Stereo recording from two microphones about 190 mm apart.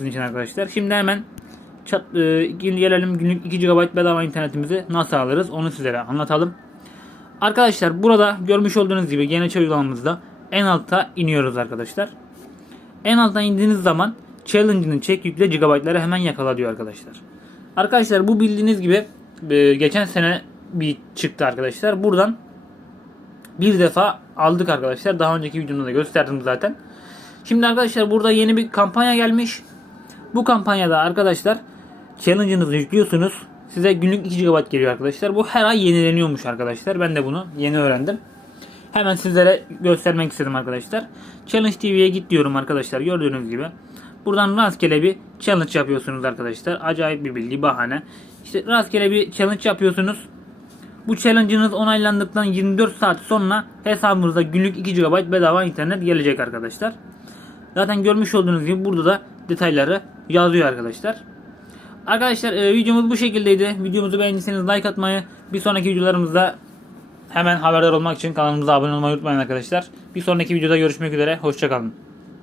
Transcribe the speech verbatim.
için arkadaşlar. Şimdi hemen çat, e, gelelim günlük iki gigabayt bedava internetimizi nasıl alırız onu sizlere anlatalım. Arkadaşlar burada görmüş olduğunuz gibi G N Ç uygulamamızda en alta iniyoruz arkadaşlar. En alta indiğiniz zaman challenge'ını çek yükle gigabaytları hemen yakala diyor arkadaşlar. Arkadaşlar bu bildiğiniz gibi e, geçen sene bir çıktı arkadaşlar. Buradan bir defa aldık arkadaşlar. Daha önceki videomda da gösterdim zaten. Şimdi arkadaşlar burada yeni bir kampanya gelmiş. Bu kampanyada arkadaşlar challenge'ınızı yüklüyorsunuz. Size günlük iki gigabayt geliyor arkadaşlar. Bu her ay yenileniyormuş arkadaşlar. Ben de bunu yeni öğrendim. Hemen sizlere göstermek istedim arkadaşlar. Challenge T V'ye git diyorum arkadaşlar. Gördüğünüz gibi. Buradan rastgele bir challenge yapıyorsunuz arkadaşlar. Acayip bir bilgi, bahane. İşte rastgele bir challenge yapıyorsunuz. Bu challenge'ınız onaylandıktan yirmi dört saat sonra hesabınıza günlük iki gigabayt bedava internet gelecek arkadaşlar. Zaten görmüş olduğunuz gibi burada da detayları yazıyor arkadaşlar. Arkadaşlar e, videomuz bu şekildeydi. Videomuzu beğendiyseniz like atmayı, bir sonraki videolarımızda hemen haberdar olmak için kanalımıza abone olmayı unutmayın arkadaşlar. Bir sonraki videoda görüşmek üzere. Hoşça kalın.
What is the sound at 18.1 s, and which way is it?
Speech, 10° left (ahead or behind).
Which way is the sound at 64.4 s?
10° left (ahead or behind).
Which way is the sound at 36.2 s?
5° left (ahead or behind).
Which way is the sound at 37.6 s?
15° left (ahead or behind).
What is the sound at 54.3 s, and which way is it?
A man's voice, 5° left (ahead or behind).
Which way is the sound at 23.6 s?
5° left (ahead or behind).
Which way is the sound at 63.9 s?
25° left (ahead or behind).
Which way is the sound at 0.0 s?
10° left (ahead or behind).